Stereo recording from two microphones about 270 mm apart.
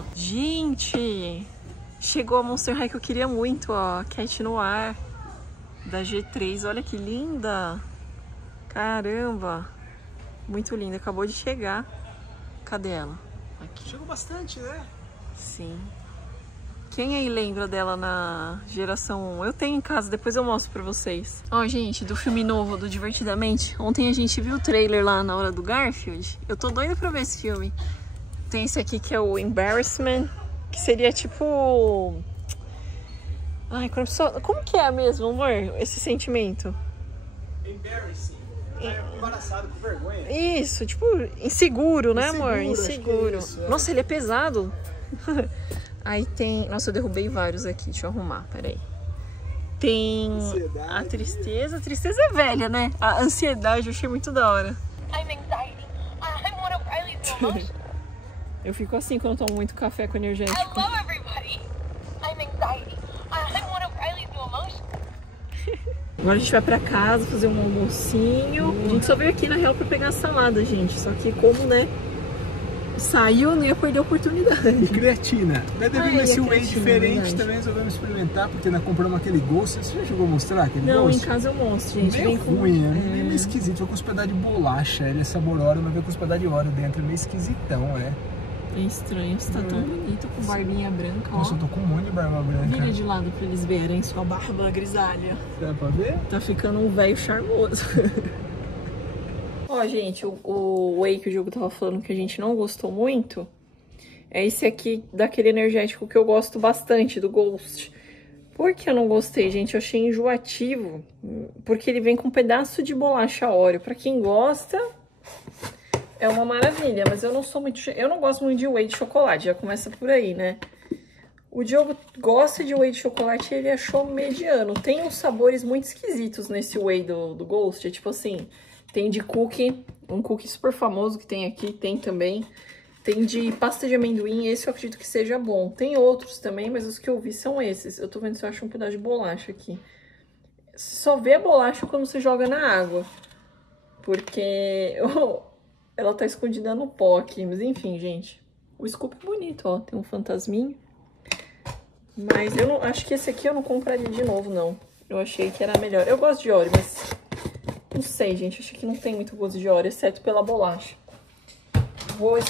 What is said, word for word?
Gente, chegou a Monster High que eu queria muito, ó. Cat Noir da G três. Olha que linda. Caramba. Muito linda. Acabou de chegar. Cadê ela? Aqui. Chegou bastante, né? Sim. Quem aí lembra dela na geração um? Eu tenho em casa, depois eu mostro pra vocês. Ó, gente, do filme novo, do Divertidamente. Ontem a gente viu o trailer lá na hora do Garfield. Eu tô doida pra ver esse filme. Tem esse aqui que é o Embarrassment, que seria tipo... Ai, como, só... como que é mesmo, amor, esse sentimento? Embarrassing. É embaraçado, com vergonha. Isso, tipo, inseguro, né, inseguro, amor? Inseguro. É isso, é. Nossa, ele é pesado. Aí tem... Nossa, eu derrubei vários aqui. Deixa eu arrumar, peraí. Tem ansiedade. A tristeza. A tristeza é velha, né? A ansiedade eu achei muito da hora. I'm anxiety. I'm one of Riley's emotions. Eu fico assim quando eu tomo muito café com energético. Hello, everybody. I'm anxiety. I'm one of Riley's emotions. Agora a gente vai pra casa fazer um almocinho. A gente só veio aqui na real pra pegar a salada, gente. Só que como, né? Saiu, não ia perder a oportunidade. E creatina. Daí devemos ah, esse whey diferente, verdade. Também resolvemos experimentar, porque nós compramos aquele Ghost. Você já chegou a mostrar aquele Não, Ghost? Em casa eu mostro, gente. Meio com... ruim, é meio é... esquisito. Vai com os pedaços de bolacha, ele é saboroso, mas vem com os pedaços de óleo dentro, é meio esquisitão, é. É estranho, você tá é. tão bonito com barbinha branca, ó. Nossa, eu tô com um monte de barba branca. Vira de lado pra eles verem sua barba grisalha. Dá pra ver? Tá ficando um velho charmoso. Ó, gente, o, o whey que o Diogo tava falando que a gente não gostou muito é esse aqui, daquele energético que eu gosto bastante, do Ghost. Por que eu não gostei, gente? Eu achei enjoativo, porque ele vem com um pedaço de bolacha Oreo. Pra quem gosta, é uma maravilha, mas eu não sou muito... Eu não gosto muito de whey de chocolate, já começa por aí, né? O Diogo gosta de whey de chocolate e ele achou mediano. Tem uns sabores muito esquisitos nesse whey do, do Ghost, é tipo assim... Tem de cookie, um cookie super famoso que tem aqui, tem também. Tem de pasta de amendoim, esse eu acredito que seja bom. Tem outros também, mas os que eu vi são esses. Eu tô vendo se eu acho um pedaço de bolacha aqui. Só vê a bolacha quando você joga na água. Porque ela tá escondida no pó aqui. Mas enfim, gente. O scoop é bonito, ó. Tem um fantasminho. Mas eu não acho que esse aqui eu não compraria de novo, não. Eu achei que era melhor. Eu gosto de Oreo, mas... Não sei, gente. Acho que não tem muito gosto de Oreo, exceto pela bolacha. Vou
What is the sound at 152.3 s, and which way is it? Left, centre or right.
Speech, centre.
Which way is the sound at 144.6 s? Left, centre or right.
Centre.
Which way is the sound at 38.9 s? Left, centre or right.
Right.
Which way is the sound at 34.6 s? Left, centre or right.
Centre.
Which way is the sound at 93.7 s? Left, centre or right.
Left.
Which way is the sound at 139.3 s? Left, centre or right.
Centre.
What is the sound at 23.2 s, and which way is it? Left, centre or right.
Speech, centre.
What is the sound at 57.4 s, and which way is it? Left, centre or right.
Speech, centre.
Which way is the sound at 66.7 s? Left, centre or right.
Centre.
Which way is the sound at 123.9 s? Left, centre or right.
Centre.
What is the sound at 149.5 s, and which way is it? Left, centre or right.
Speech, centre.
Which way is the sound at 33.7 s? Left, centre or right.
Centre.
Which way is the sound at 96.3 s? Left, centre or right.
Centre.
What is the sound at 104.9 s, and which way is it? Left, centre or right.
Speech, centre.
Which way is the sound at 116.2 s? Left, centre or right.
Centre.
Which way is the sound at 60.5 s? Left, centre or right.
Centre.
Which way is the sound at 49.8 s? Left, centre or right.
Centre.